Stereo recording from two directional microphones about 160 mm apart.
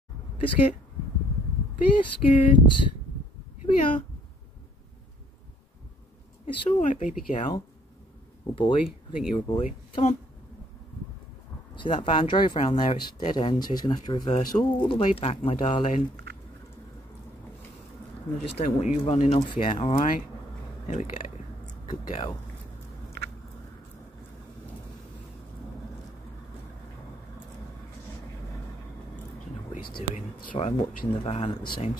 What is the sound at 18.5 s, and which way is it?
Speech, 45° left (ahead or behind).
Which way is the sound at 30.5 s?
35° left (ahead or behind).